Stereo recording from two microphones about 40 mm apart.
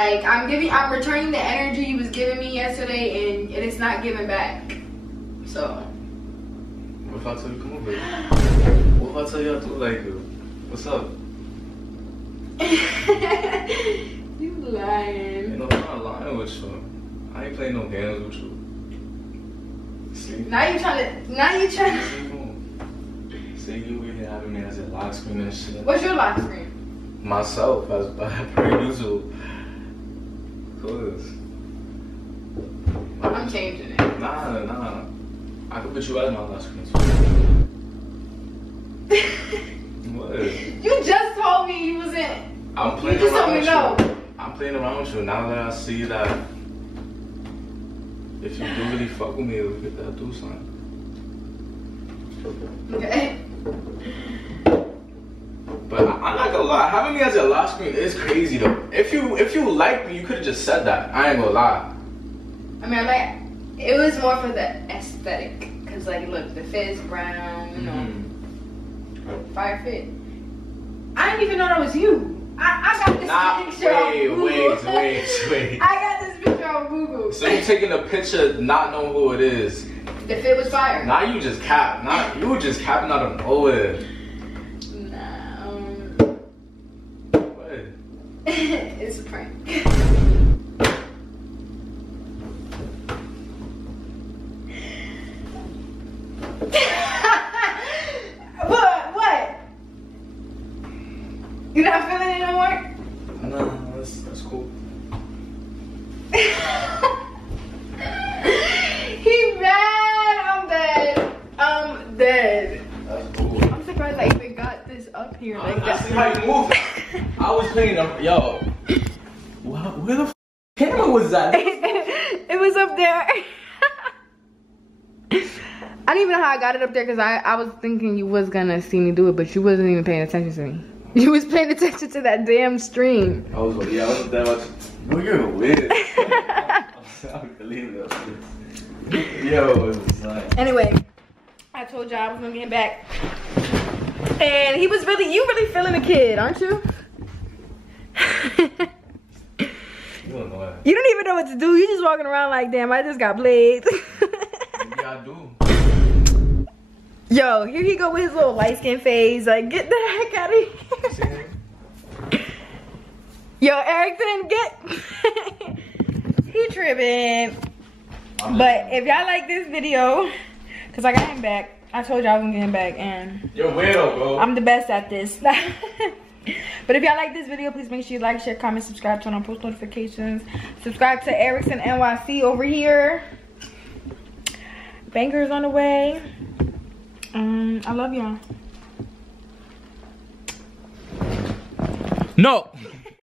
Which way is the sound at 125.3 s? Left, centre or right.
Centre.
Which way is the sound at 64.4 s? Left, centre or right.
Centre.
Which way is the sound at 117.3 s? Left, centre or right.
Centre.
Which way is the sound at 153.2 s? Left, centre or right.
Centre.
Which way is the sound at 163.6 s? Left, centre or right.
Centre.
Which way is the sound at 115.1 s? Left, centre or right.
Centre.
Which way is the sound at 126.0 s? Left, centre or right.
Centre.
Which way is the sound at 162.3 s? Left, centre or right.
Centre.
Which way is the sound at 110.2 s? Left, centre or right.
Centre.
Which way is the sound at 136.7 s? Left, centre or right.
Centre.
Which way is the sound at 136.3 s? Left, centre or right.
Left.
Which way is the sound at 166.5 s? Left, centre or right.
Centre.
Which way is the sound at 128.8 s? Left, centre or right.
Centre.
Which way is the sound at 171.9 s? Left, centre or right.
Centre.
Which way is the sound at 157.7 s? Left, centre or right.
Right.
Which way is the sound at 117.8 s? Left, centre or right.
Centre.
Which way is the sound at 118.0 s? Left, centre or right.
Centre.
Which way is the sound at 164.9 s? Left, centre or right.
Centre.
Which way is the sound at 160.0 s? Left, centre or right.
Right.